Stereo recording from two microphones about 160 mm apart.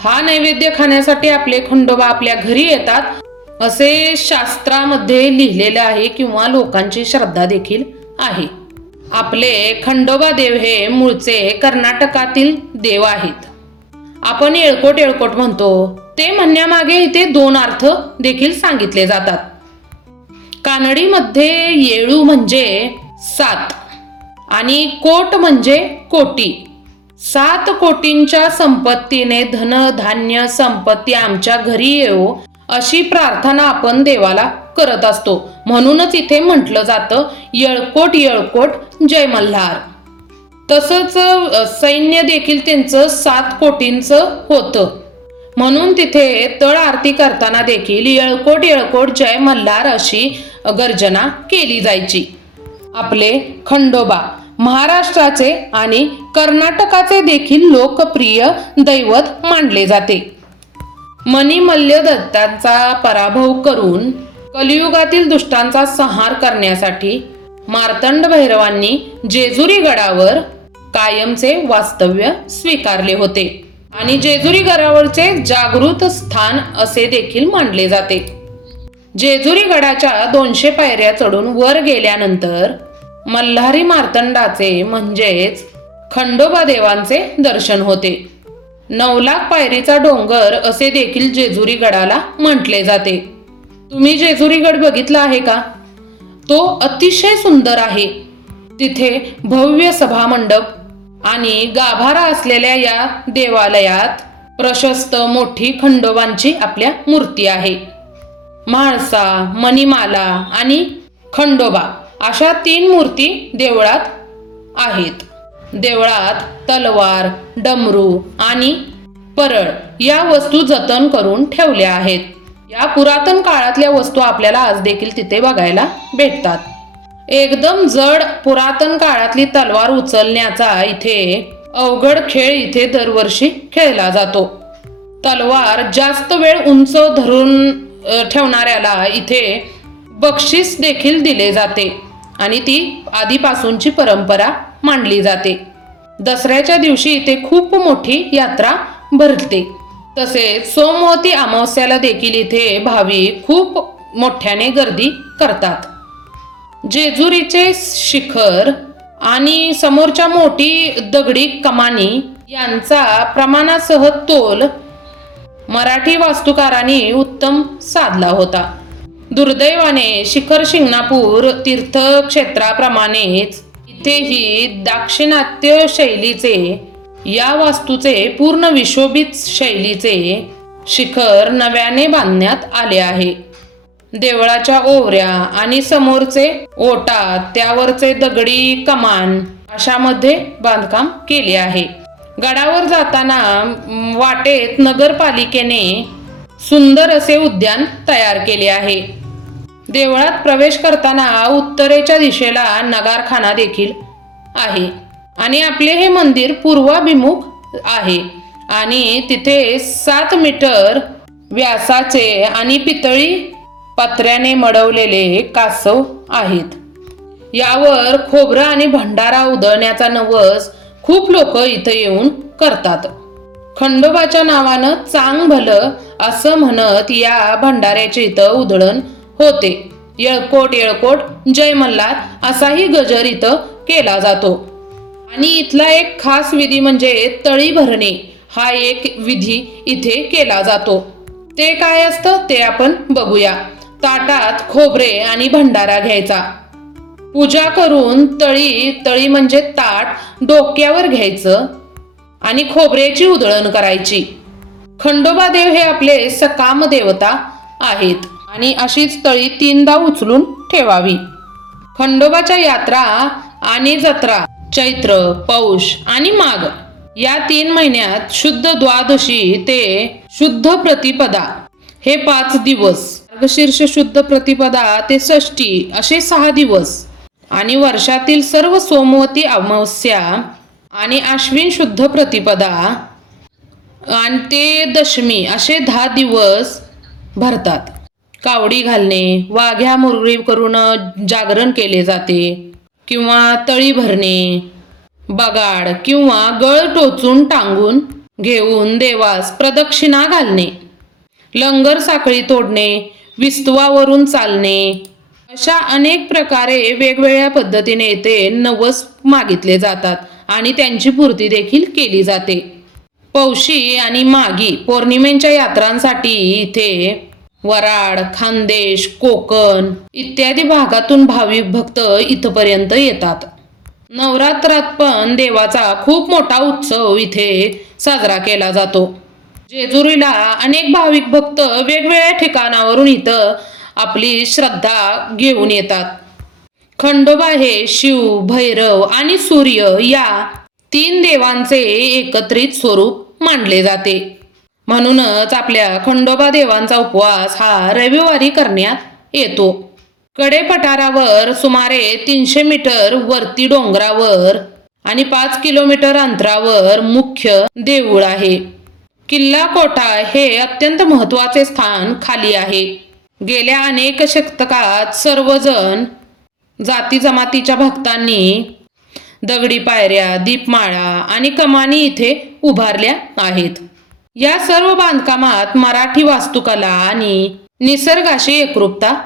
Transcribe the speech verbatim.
हा नैवेद्य खाण्यासाठी आपले खंडोबा आपल्या घरी येतात असे शास्त्रामध्ये लिहिलेले आहे किंवा लोकांची श्रद्धा देखील आहे। आपले खंडोबा देव हे मूळचे कर्नाटकातील देव आहेत। आपण येळकोट येळकोट म्हणतो ते म्हणण्यामागे इथे दोन अर्थ देखील सांगितले जातात। कानडीमध्ये येळू म्हणजे सात आणि कोट म्हणजे कोटी। सात कोटींच्या संपत्तीने धन धान्य संपत्ती आमच्या घरी येवो अशी प्रार्थना आपण देवाला करत असतो। म्हणूनच इथे म्हटलं जातं येळकोट येळकोट जय मल्हार। तसंच सैन्य देखील त्यांचं सात कोटींचं होतं, म्हणून तिथे तळ आरती करताना देखील येळकोट येळकोट जय मल्हार अशी गर्जना केली जायची। आपले खंडोबा महाराष्ट्राचे आणि कर्नाटकाचे देखील लोकप्रिय दैवत मानले जाते। मणिमल्ल दत्तांचा पराभव करून कलियुगातील दुष्टांचा संहार करण्यासाठी मार्तंड भैरवांनी जेजुरी गडावर कायमचे वास्तव्य स्वीकारले होते आणि जेजुरी गडावरचे जागृत स्थान असे देखील मानले जाते। जेजुरी गडाच्या दोनशे पायऱ्या चढून वर गेल्यानंतर मल्हारी मार्तंडाचे म्हणजेच खंडोबा देवांचे दर्शन होते। नवलाख पायरीचा डोंगर असे देखील जेजुरी गडाला म्हटले जाते। तुम्ही जेजुरी गड बघितला आहे का? तो अतिशय सुंदर आहे। तिथे भव्य सभा मंडप आणि गाभारा असलेल्या या देवालयात प्रशस्त मोठी खंडोबांची आपल्या मूर्ती आहे। म्हाळसा, मणिमाला आणि खंडोबा अशा तीन मूर्ती देवळात आहेत। देवळात तलवार, डमरू आणि परळ या वस्तू जतन करून ठेवल्या आहेत। या पुरातन काळातल्या वस्तू आपल्याला आज देखील तिथे बघायला भेटतात। एकदम जड पुरातन काळातली तलवार उचलण्याचा इथे अवघड खेळ इथे दरवर्षी खेळला जातो। तलवार जास्त वेळ उंच धरून ठेवणाऱ्याला इथे बक्षीस देखील दिले जाते आणि ती आधीपासूनची परंपरा मानली जाते। दसऱ्याच्या दिवशी इथे खूप मोठी यात्रा भरते। तसेच सोमवती अमावस्याला देखील इथे भाविक खूप मोठ्याने गर्दी करतात। जेजुरीचे शिखर आणि समोरच्या मोठी दगडी कमानी यांचा प्रमाणासह तोल मराठी वास्तुकारांनी उत्तम साधला होता। दुर्दैवाने शिखर शिंगणापूर तीर्थक्षेत्राप्रमाणेच इथेही दाक्षिणात्य शैलीचे या वास्तूचे पूर्ण विशोभित शैलीचे शिखर नव्याने बांधण्यात आले आहे। देवळाच्या ओवऱ्या आणि समोरचे ओटा त्यावरचे दगडी कमान अशामध्ये बांधकाम केले आहे। गडावर जाताना वाटेत नगरपालिकेने सुंदर असे उद्यान तयार केले आहे। देवळात प्रवेश करताना उत्तरेच्या दिशेला नगारखाना देखील आहे आणि आपले हे मंदिर पूर्वाभिमुख आहे आणि तिथे सात मीटर व्यासाचे आणि पितळी पत्र्याने मडवलेले कासव आहेत। यावर खोबरं आणि भंडारा उधळण्याचा नवस खूप लोक इथे येऊन करतात। खंडोबाच्या नावानं चांग भलं असं म्हणत या भंडाऱ्याचे इथं उधळण होते। येळकोट येळकोट जय मल्हार असाही गजर इथं केला जातो आणि इथला एक खास विधी म्हणजे तळी भरणे हा एक विधी इथे केला जातो। ते काय असतं ते आपण बघूया। ताटात खोबरे आणि भंडारा घ्यायचा, पूजा करून तळी तळी म्हणजे ताट डोक्यावर घ्यायचं आणि खोबऱ्याची उधळण करायची। खंडोबा देव हे आपले सकाम देवता आहेत आणि अशीच तळी तीनदा उचलून ठेवावी। खंडोबाच्या यात्रा आणि जत्रा चैत्र, पौष आणि माघ या तीन महिन्यात शुद्ध द्वादशी ते शुद्ध प्रतिपदा हे पाच दिवस, मार्गशीर्ष शुद्ध प्रतिपदा ते षष्ठी असे सहा दिवस आणि वर्षातील सर्व सोमवती अमावस्या आणि आश्विन शुद्ध प्रतिपदा आणि ते दशमी असे दहा दिवस भरतात। कावडी घालणे, वाघ्या मुरळी करून जागरण केले जाते किंवा तळी भरणे, बगाड किंवा गळ टोचून टांगून घेऊन देवास प्रदक्षिणा घालणे, लंगर साखळी तोडणे, विस्तवावरून चालणे अशा अनेक प्रकारे वेगवेगळ्या पद्धतीने येथे नवस मागितले जातात आणि त्यांची पूर्ती देखील केली जाते। पौषी आणि माघी पौर्णिमेच्या यात्रांसाठी इथे वराड, खानदेश, कोकण इत्यादी भागातून भाविक भक्त इथपर्यंत येतात। नवरात्रात पण देवाचा खूप मोठा उत्सव इथे साजरा केला जातो। जेजुरीला अनेक भाविक भक्त वेगवेगळ्या ठिकाणावरून इथं आपली श्रद्धा घेऊन येतात। खंडोबा हे शिव, भैरव आणि सूर्य या तीन देवांचे एकत्रित स्वरूप मानले जाते। म्हणूनच आपल्या खंडोबा देवांचा उपवास हा रविवारी करण्यात येतो। कडेपठारावर सुमारे तीनशे मीटर वरती डोंगरावर आणि पाच किलोमीटर अंतरावर मुख्य देऊळ आहे। किल्ला कोटा हे अत्यंत महत्त्वाचे स्थान खाली आहे। गेल्या अनेक शतकात सर्वजण जाती जमातीच्या भक्तांनी दगडी पायऱ्या, दीपमाळा आणि कमानी इथे उभारल्या आहेत। या सर्व बांधकामात मराठी वास्तुकला आणि निसर्गाशी एकरूपता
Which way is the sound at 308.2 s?
40° right (ahead or behind).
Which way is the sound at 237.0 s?
40° right (ahead or behind).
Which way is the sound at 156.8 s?
45° right (ahead or behind).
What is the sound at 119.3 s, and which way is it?
A woman's voice, 45° right (ahead or behind).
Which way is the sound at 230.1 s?
40° right (ahead or behind).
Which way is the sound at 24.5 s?
45° right (ahead or behind).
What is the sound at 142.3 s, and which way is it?
A woman's voice, 45° right (ahead or behind).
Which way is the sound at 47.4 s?
40° right (ahead or behind).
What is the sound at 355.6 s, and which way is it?
A woman's voice, 45° right (ahead or behind).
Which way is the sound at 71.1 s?
45° right (ahead or behind).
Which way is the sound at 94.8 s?
45° right (ahead or behind).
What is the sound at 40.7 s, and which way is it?
A woman's voice, 40° right (ahead or behind).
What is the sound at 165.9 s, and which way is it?
A woman's voice, 45° right (ahead or behind).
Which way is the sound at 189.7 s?
45° right (ahead or behind).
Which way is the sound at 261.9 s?
35° right (ahead or behind).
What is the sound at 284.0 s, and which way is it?
A woman's voice, 40° right (ahead or behind).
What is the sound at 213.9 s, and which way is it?
A woman's voice, 35° right (ahead or behind).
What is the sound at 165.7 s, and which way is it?
Speech, 40° right (ahead or behind).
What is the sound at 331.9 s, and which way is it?
Speech, 45° right (ahead or behind).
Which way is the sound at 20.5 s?
45° right (ahead or behind).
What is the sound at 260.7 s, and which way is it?
Speech, 25° right (ahead or behind).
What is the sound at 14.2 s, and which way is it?
A woman's voice, 45° right (ahead or behind).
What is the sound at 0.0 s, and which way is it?
A woman's voice, 45° right (ahead or behind).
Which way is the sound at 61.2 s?
45° right (ahead or behind).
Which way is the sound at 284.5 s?
40° right (ahead or behind).